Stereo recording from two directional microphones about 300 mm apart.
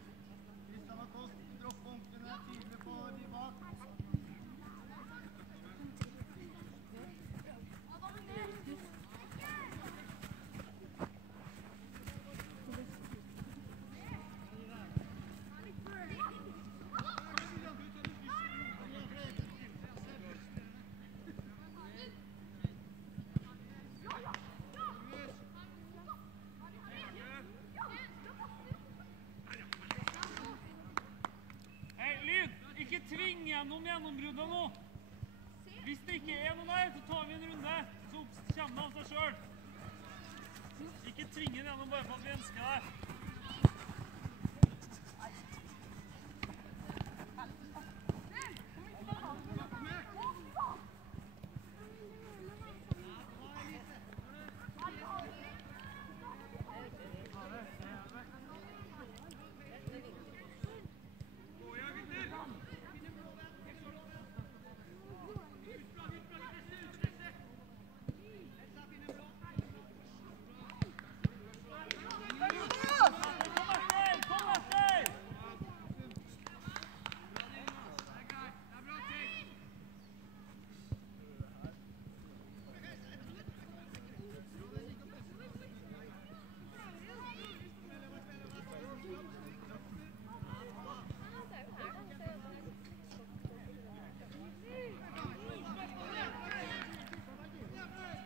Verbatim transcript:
Tving gjennom gjennombruddet nå. Hvis det ikke er noe der, så tar vi en runde, så kommer det av seg selv. Ikke tvinge gjennom bare for at vi ønsker det.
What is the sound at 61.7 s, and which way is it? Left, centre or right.
Vehicle, left.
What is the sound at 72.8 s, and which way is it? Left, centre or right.
Run, right.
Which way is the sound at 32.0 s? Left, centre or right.
Right.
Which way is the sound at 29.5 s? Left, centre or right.
Centre.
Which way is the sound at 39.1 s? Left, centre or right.
Right.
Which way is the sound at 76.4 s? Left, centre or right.
Centre.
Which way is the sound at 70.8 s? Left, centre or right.
Centre.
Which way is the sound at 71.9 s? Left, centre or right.
Centre.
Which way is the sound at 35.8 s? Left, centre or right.
Right.